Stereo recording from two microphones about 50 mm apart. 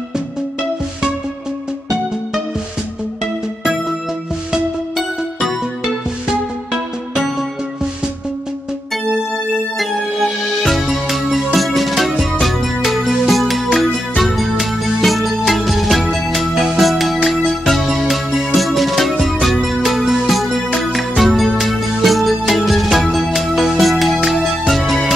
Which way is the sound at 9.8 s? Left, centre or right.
Centre.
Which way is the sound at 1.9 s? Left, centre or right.
Centre.